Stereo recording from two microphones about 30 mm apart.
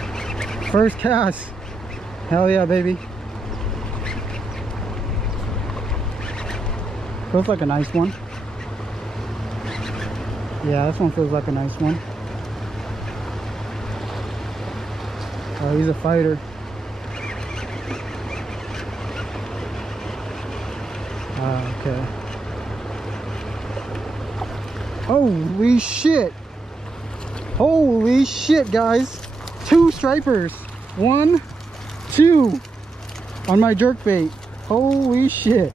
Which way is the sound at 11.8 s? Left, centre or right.
Centre.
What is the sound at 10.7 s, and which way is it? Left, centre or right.
Speech, left.